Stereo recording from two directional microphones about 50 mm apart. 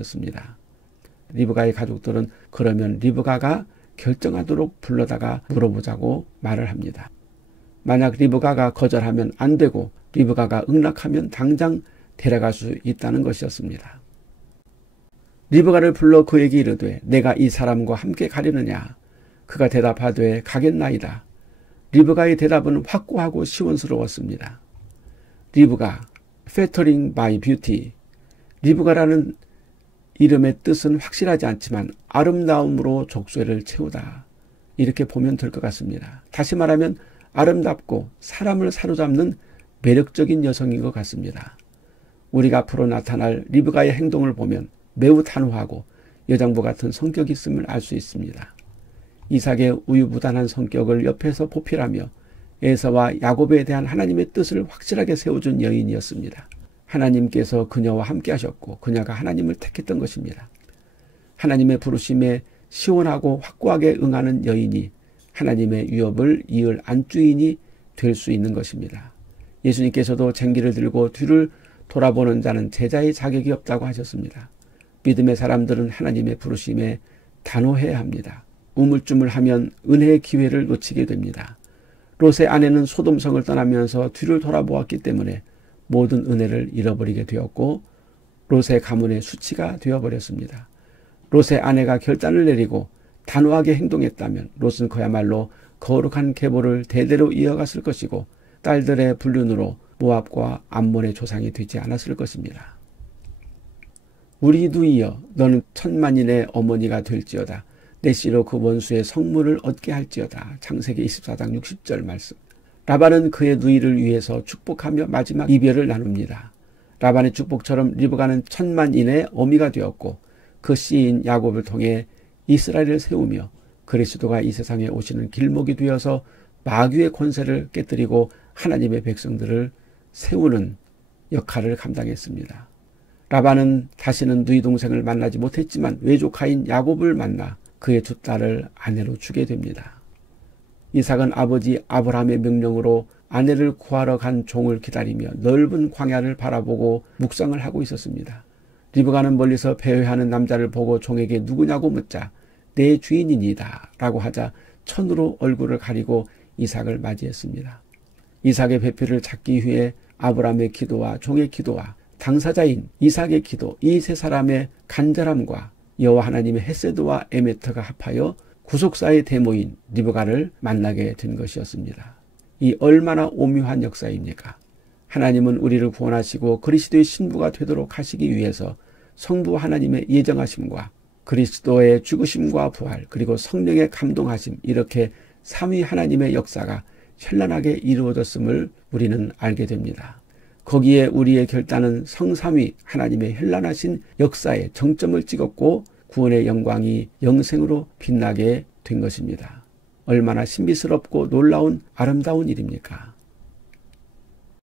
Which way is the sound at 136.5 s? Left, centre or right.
Right.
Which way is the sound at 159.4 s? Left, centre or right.
Right.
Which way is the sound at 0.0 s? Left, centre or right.
Right.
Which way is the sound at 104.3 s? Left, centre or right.
Right.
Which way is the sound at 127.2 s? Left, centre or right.
Centre.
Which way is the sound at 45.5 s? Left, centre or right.
Right.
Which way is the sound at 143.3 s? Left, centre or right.
Right.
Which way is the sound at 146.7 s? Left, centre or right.
Right.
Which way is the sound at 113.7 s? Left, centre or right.
Centre.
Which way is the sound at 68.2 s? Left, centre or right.
Centre.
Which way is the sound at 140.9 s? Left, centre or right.
Right.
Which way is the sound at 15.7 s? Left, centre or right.
Centre.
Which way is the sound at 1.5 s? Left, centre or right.
Centre.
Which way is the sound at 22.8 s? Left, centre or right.
Right.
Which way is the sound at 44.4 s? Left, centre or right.
Right.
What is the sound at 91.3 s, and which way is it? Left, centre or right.
Speech, centre.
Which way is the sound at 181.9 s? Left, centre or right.
Centre.